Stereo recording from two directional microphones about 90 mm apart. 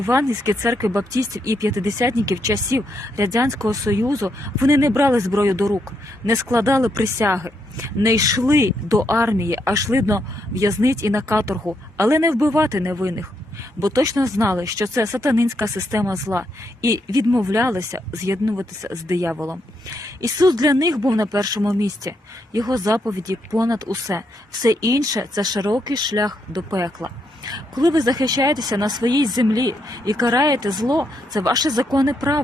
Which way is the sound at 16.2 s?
35° right (ahead or behind).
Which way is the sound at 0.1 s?
35° right (ahead or behind).